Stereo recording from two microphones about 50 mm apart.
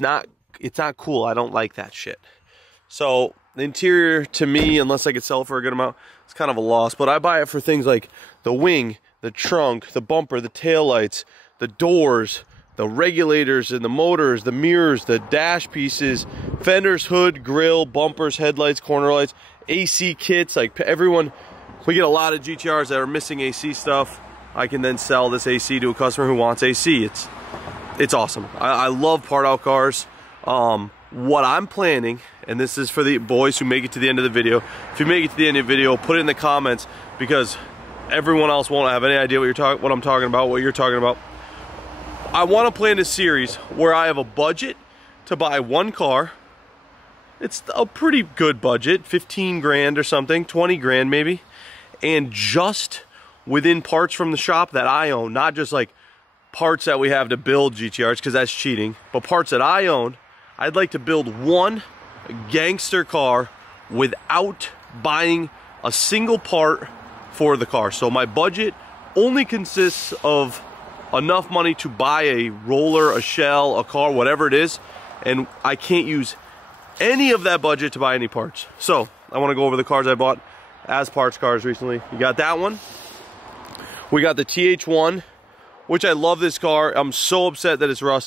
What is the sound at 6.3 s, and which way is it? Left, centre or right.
Speech, centre.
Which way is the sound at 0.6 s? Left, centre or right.
Right.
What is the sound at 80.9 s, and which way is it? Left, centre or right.
Speech, right.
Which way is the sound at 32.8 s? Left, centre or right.
Right.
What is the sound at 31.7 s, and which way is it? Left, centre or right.
Speech, right.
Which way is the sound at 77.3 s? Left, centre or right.
Centre.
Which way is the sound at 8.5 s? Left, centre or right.
Right.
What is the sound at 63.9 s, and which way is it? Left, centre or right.
Speech, left.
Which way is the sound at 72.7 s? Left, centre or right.
Left.